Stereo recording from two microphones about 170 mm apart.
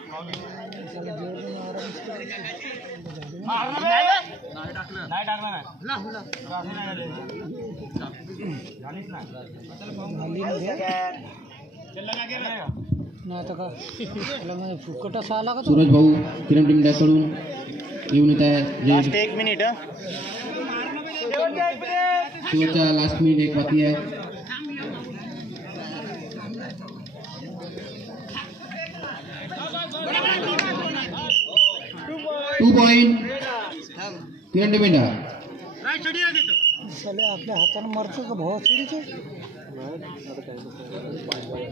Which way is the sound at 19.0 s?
80° left.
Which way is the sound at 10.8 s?
60° left (ahead or behind).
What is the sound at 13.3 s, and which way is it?
A man's voice, 35° right (ahead or behind).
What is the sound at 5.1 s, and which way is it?
Speech, 15° right (ahead or behind).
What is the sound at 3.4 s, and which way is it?
Speech, 15° right (ahead or behind).